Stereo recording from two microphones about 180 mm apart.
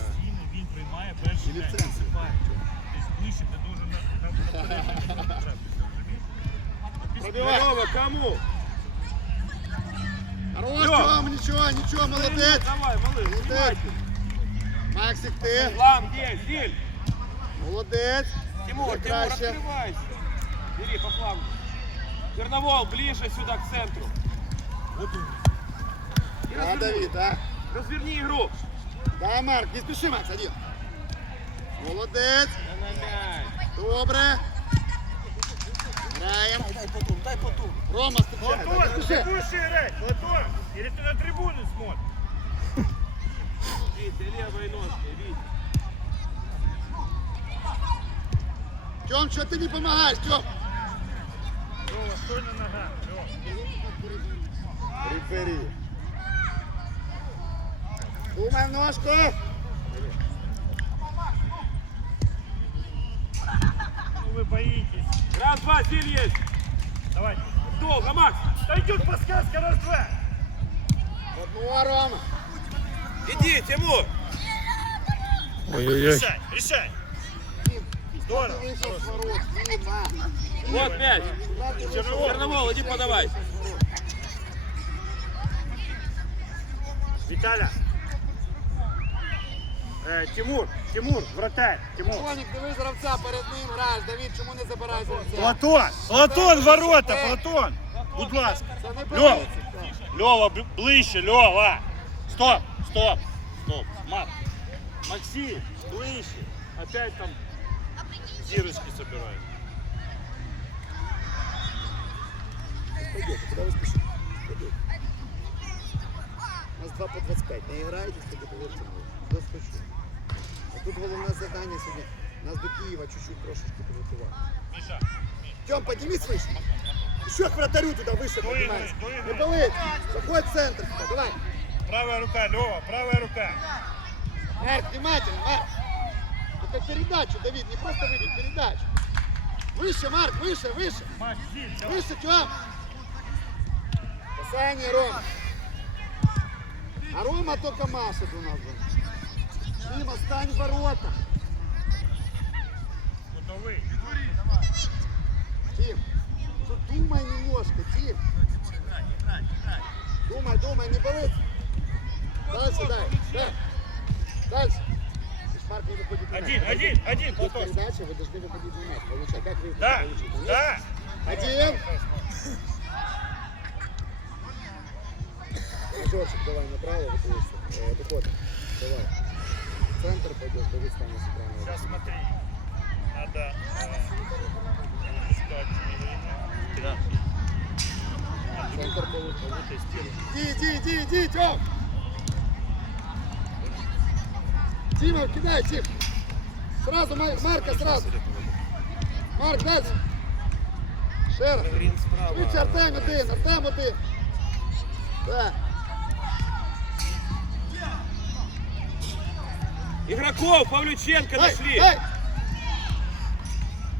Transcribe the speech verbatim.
Постійно він приймає перший м'яч. Десь ближче, ти дуже наперед. Пробивай! Кому? Хорош, Тёма, ничего, ничего, молодец! Давай, молодец! Максик, ты! Лам, где? Здесь! Молодец! Тимур, Тимур, открывайся! Бери по флангу. Черновол, ближе сюда, к центру. Вот он. Да, Давид, да? Разверни игру. Да, Марк, не спеши, Макс, один. Молодец. Добре. Граем. Дай потом, дай потом. Рома, встречай. Латор, ты слушай, Рэй, Латор. Или ты на трибуну смотришь? Витя, левой ножкой, Витя. Тём, что ты не помогаешь, Тём? Лёва, стой на ногах, Лёва. Рефери. Думай в ножку. Ну вы боитесь. Раз, два, Зиль есть. Давай. Долго, Макс. Дойдет подсказка, раз, два. Одну, Рома. Иди, Тимур. Ой-ой-ой. Решай, решай. Здорово. Вот мяч. Черновол, Черновол, иди подавай. Виталя. Е, Тимур, Тимур, вратарь, Тимур. Моник, дивись гравця, перед ним граєш. Давид, чому не забираєш гравця? Платон, Платон, ворота, Платон. Будь ласка. Льова, Льова, ближче, Льова. Стоп, стоп, стоп. Мат. Максим, ближче. Опять там зірочки собирають. Пойдет, куда вы спешите? Пойдет. У нас два по двадцать пять. Не играете, чтобы поверьте мне. До спешу. А тут головне завдання сьогодні. Нас до Києва чуть-чуть трошечки приготувати. Миша, Тём, поднимись выше. Еще к вратарю туда выше поднимайся. Не болит. Заходит в центр. Давай. Правая рука, Лёва, правая рука. Марк, внимательно, Марк. Только передачу, Давид, не просто выбить, передачу. Выше, Марк, выше, выше. Выше, Тём. Касание, Рома. А Рома только машет у нас. Дима, стань в ворота. Готовый. Тим, тут думай немножко, Тим. Думай, думай, не болит. Дальше, дай, дай. Дальше. Марк не выходит на мяч. Один, один, один. Передача, вы должны выходить на мяч. Получай, как вы да, получите. Да. Один. Мажорчик, давай направо, выходим. Давай. Центр пойдет, Давид станет с экрана. Сейчас смотри. Надо искать время. Центр получит. Иди, иди, иди, иди, Тём! Дима, кидай, Тим! Сразу, Марка, сразу! Марк, дальше! Шеров! Швидше, Артем один, Артем один! Так! Игроков, Павлюченко дай, нашли! Дай.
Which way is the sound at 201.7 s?
60° left (ahead or behind).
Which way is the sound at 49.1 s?
25° right (ahead or behind).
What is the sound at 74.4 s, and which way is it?
Music, 65° left (ahead or behind).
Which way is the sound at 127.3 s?
70° right (ahead or behind).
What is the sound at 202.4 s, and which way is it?
Speech, 65° right (ahead or behind).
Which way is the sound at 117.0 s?
60° right (ahead or behind).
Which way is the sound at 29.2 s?
50° right (ahead or behind).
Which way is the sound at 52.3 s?
65° left (ahead or behind).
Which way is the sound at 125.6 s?
65° right (ahead or behind).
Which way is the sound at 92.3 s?
30° right (ahead or behind).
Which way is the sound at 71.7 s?
55° right (ahead or behind).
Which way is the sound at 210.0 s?
75° left (ahead or behind).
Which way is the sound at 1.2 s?
70° left (ahead or behind).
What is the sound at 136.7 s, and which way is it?
Speech, 35° right (ahead or behind).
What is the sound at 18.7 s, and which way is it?
Speech, 15° left (ahead or behind).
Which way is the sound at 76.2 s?
45° left (ahead or behind).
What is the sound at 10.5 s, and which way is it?
A man's voice, 25° right (ahead or behind).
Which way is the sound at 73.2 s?
60° left (ahead or behind).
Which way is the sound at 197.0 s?
65° right (ahead or behind).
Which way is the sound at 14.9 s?
20° right (ahead or behind).